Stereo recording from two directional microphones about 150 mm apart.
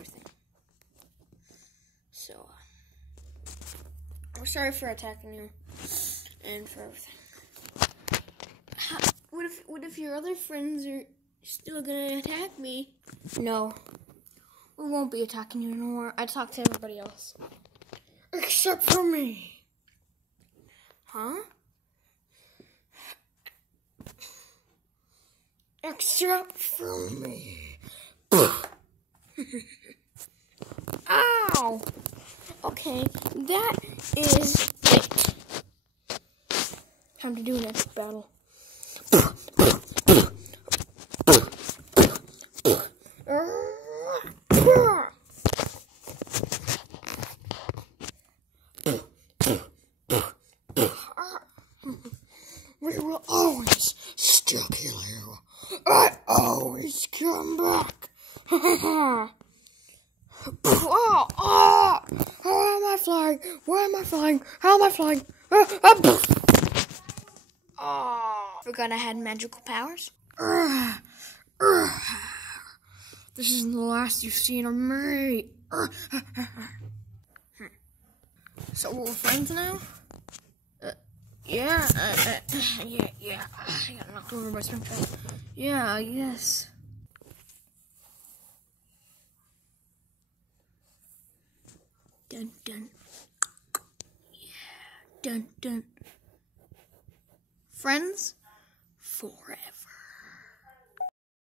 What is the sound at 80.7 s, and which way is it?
Burping, 20° right (ahead or behind).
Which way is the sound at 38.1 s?
30° right (ahead or behind).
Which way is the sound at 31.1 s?
10° right (ahead or behind).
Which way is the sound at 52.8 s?
15° right (ahead or behind).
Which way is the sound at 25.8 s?
15° right (ahead or behind).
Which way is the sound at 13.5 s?
35° right (ahead or behind).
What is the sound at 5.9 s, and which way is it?
Snort, 35° right (ahead or behind).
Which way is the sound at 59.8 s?
20° right (ahead or behind).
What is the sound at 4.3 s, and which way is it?
A woman's voice, 15° right (ahead or behind).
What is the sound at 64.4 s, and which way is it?
Speech, 15° right (ahead or behind).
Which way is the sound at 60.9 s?
5° right (ahead or behind).